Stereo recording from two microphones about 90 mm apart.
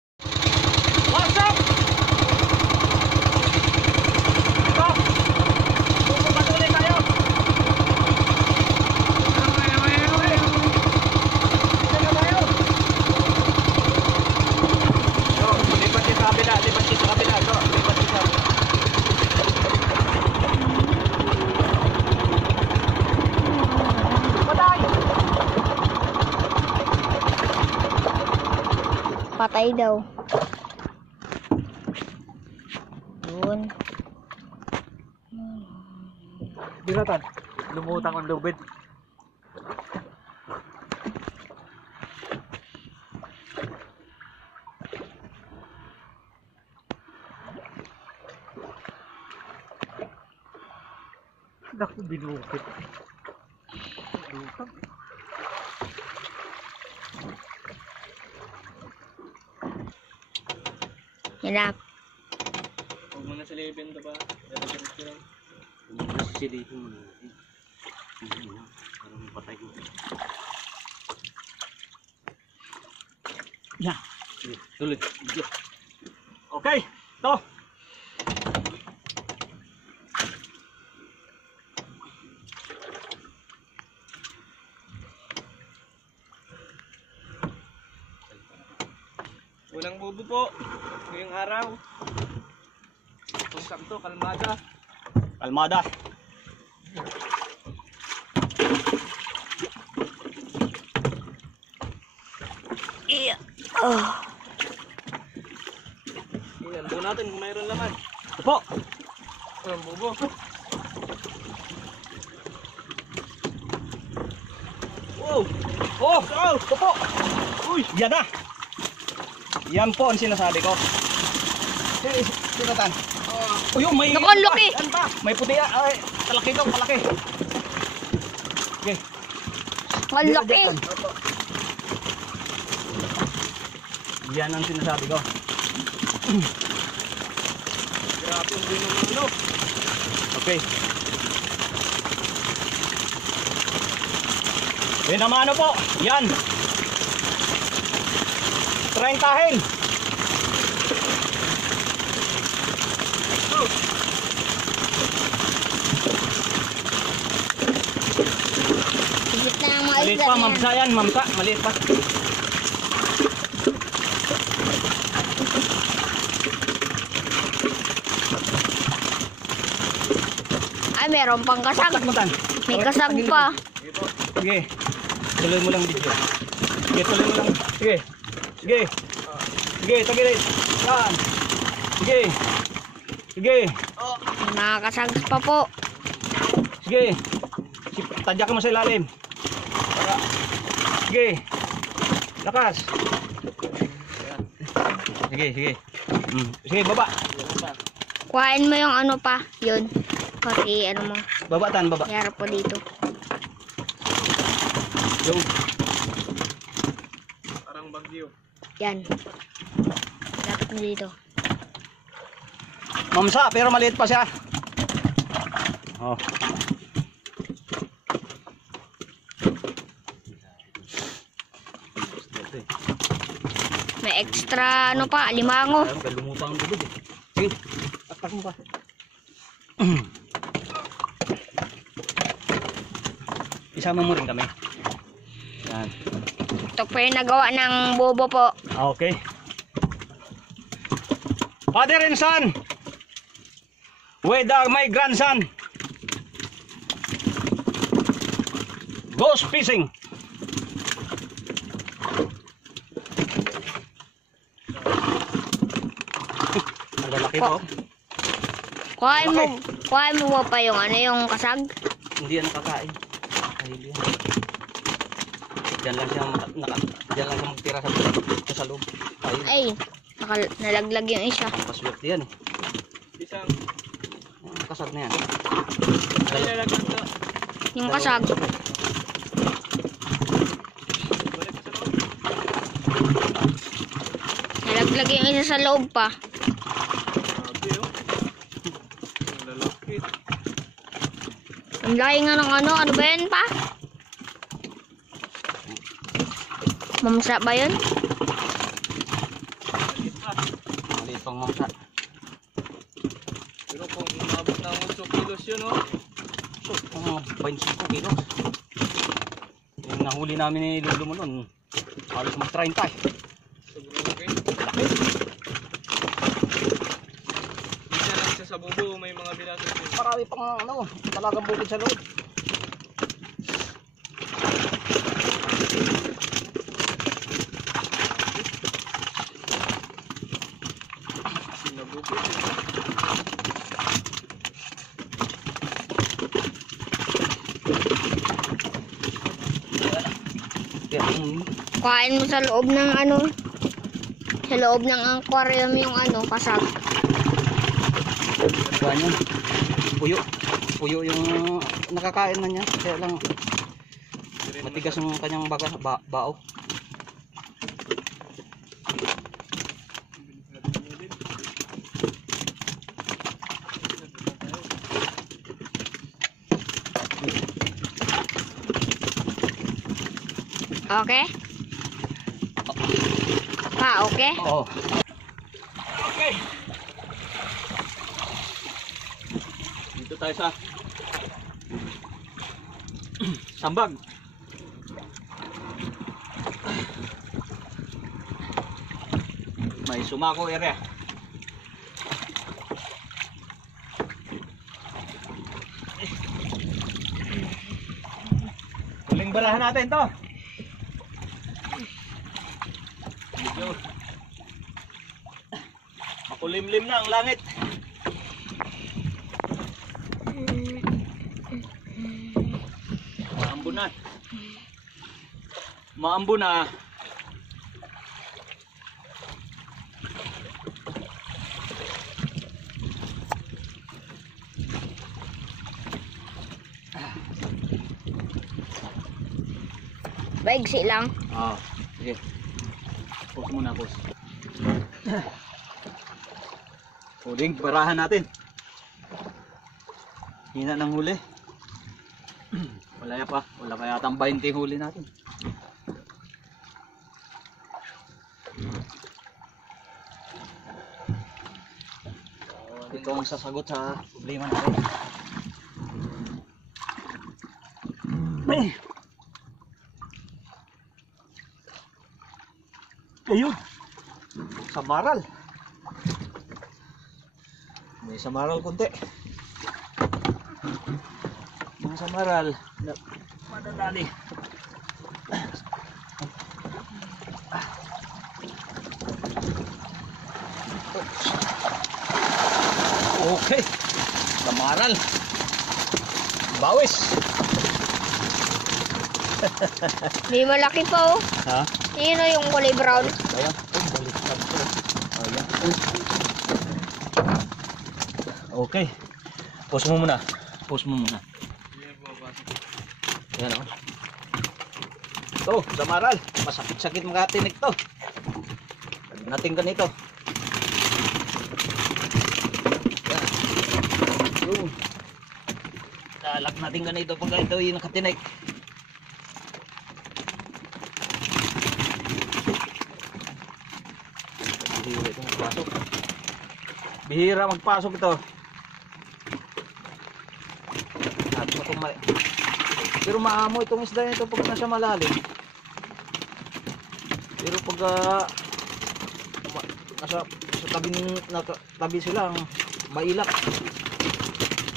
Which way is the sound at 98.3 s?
10° left (ahead or behind).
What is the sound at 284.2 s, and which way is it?
Speech, 5° left (ahead or behind).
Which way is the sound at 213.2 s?
40° left (ahead or behind).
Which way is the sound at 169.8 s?
5° right (ahead or behind).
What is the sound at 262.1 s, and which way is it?
Speech, 15° left (ahead or behind).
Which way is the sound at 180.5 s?
5° right (ahead or behind).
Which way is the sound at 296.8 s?
Centre (ahead or behind).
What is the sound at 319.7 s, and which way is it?
Speech, 10° left (ahead or behind).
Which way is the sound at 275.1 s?
15° right (ahead or behind).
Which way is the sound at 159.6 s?
50° left (ahead or behind).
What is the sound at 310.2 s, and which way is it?
Speech, 15° left (ahead or behind).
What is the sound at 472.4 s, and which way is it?
Dog, 5° right (ahead or behind).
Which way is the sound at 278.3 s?
10° right (ahead or behind).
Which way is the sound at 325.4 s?
5° right (ahead or behind).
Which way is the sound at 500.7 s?
45° left (ahead or behind).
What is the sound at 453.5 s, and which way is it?
Speech, 5° left (ahead or behind).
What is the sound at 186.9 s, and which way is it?
Speech, 50° left (ahead or behind).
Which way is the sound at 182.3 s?
Centre (ahead or behind).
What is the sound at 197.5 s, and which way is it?
Speech, 10° right (ahead or behind).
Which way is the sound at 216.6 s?
Centre (ahead or behind).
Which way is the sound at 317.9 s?
5° right (ahead or behind).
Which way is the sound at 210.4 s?
Centre (ahead or behind).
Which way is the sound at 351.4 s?
10° left (ahead or behind).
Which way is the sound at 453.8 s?
5° right (ahead or behind).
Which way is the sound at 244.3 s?
50° left (ahead or behind).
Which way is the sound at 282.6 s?
Centre (ahead or behind).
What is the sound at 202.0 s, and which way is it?
Speech, 15° left (ahead or behind).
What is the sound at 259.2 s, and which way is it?
Speech, 20° left (ahead or behind).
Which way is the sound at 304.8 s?
Centre (ahead or behind).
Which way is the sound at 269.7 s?
20° left (ahead or behind).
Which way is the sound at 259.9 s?
20° left (ahead or behind).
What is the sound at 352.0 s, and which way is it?
Speech, 30° left (ahead or behind).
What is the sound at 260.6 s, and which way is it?
Speech, 20° left (ahead or behind).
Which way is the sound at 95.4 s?
55° left (ahead or behind).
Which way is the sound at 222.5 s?
Centre (ahead or behind).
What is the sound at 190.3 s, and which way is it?
Vehicle, centre (ahead or behind).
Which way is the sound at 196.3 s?
35° left (ahead or behind).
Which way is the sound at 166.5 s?
5° right (ahead or behind).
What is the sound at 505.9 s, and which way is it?
Speech, 25° left (ahead or behind).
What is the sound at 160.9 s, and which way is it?
Speech, 25° left (ahead or behind).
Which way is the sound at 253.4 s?
5° left (ahead or behind).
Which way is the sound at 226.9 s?
15° left (ahead or behind).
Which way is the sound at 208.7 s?
20° left (ahead or behind).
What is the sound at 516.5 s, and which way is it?
Speech, 15° left (ahead or behind).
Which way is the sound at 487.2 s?
15° right (ahead or behind).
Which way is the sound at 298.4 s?
5° left (ahead or behind).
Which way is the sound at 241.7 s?
70° left (ahead or behind).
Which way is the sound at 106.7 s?
5° left (ahead or behind).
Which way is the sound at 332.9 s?
10° right (ahead or behind).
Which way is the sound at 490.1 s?
10° left (ahead or behind).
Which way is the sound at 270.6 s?
5° left (ahead or behind).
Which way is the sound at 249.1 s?
25° left (ahead or behind).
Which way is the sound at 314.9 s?
5° right (ahead or behind).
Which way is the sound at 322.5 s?
5° right (ahead or behind).